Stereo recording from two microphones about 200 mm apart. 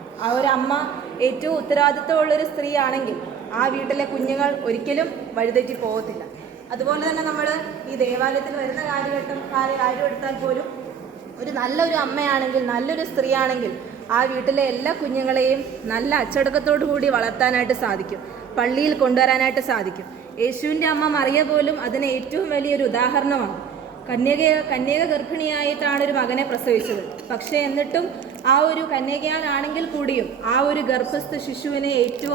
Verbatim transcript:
ആ ഒരു അമ്മ ഏറ്റവും ഉത്തരവാദിത്വമുള്ളൊരു സ്ത്രീ ആണെങ്കിൽ ആ വീട്ടിലെ കുഞ്ഞുങ്ങൾ ഒരിക്കലും വഴിതെറ്റി പോകത്തില്ല. അതുപോലെ തന്നെ നമ്മൾ ഈ ദേവാലയത്തിൽ വരുന്ന കാലഘട്ടം കാര്യം എടുത്താൽ പോലും ഒരു നല്ലൊരു അമ്മയാണെങ്കിൽ, നല്ലൊരു സ്ത്രീയാണെങ്കിൽ ആ വീട്ടിലെ എല്ലാ കുഞ്ഞുങ്ങളെയും നല്ല അച്ചടക്കത്തോടു കൂടി വളർത്താനായിട്ട് സാധിക്കും, പള്ളിയിൽ കൊണ്ടുവരാനായിട്ട് സാധിക്കും. യേശുവിൻ്റെ അമ്മ മറിയ പോലും അതിന് ഏറ്റവും വലിയൊരു ഉദാഹരണമാണ്. കന്യക കന്യക ഗർഭിണിയായിട്ടാണ് ഒരു മകനെ പ്രസവിച്ചത്. പക്ഷേ എന്നിട്ടും ആ ഒരു കന്യകയാണെങ്കിൽ കൂടിയും ആ ഒരു ഗർഭസ്ഥ ശിശുവിനെ ഏറ്റവും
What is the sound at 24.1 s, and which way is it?
A woman's voice, 60° left (ahead or behind).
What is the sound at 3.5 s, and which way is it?
A woman's voice, 5° left (ahead or behind).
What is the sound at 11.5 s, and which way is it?
A woman's voice, 15° right (ahead or behind).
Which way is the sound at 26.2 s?
60° left (ahead or behind).